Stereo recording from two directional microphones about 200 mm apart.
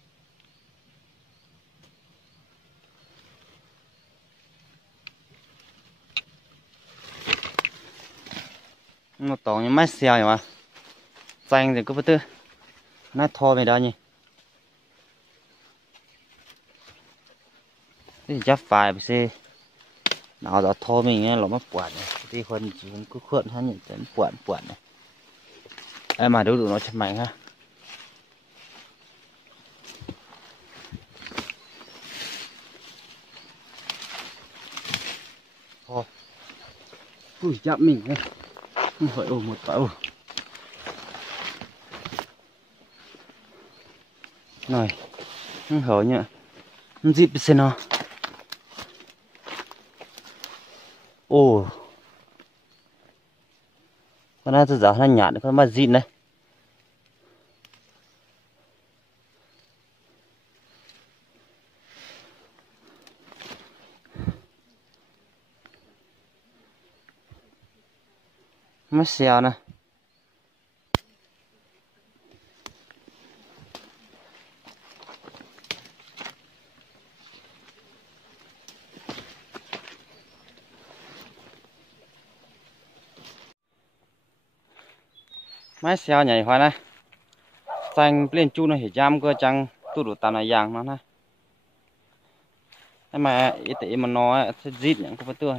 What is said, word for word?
nó tổ như máy xe vậy mà xanh thì cứ bắt tư nó thò về đó nhỉ thì chắc phải xe nào đó thò mình nghe nó mất quản này thìคนchỉ cứ khuẩn ha những cái quản quản này em mà đủ đủ nó chậm mạnh ha thôi ui chậm mình ha không phải ôm một tàu này không hở nhá không dịp xem nào ồ con này tôi giả nó nhạt con mà dịn đấy mất xe nè máy xe nhảy hoài này xanh lên chu nó phải jam cơ chăng tu đủ tàn là vàng nó nè nhưng mà ý tỷ mà nó sẽ dít những cái vật tư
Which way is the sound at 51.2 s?
10° left (ahead or behind).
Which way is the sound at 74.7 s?
20° right (ahead or behind).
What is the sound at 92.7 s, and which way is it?
Speech, centre (ahead or behind).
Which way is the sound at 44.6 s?
15° right (ahead or behind).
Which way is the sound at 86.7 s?
15° left (ahead or behind).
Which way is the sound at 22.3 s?
15° right (ahead or behind).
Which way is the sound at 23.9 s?
20° right (ahead or behind).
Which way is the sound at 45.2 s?
30° right (ahead or behind).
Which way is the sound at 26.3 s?
5° left (ahead or behind).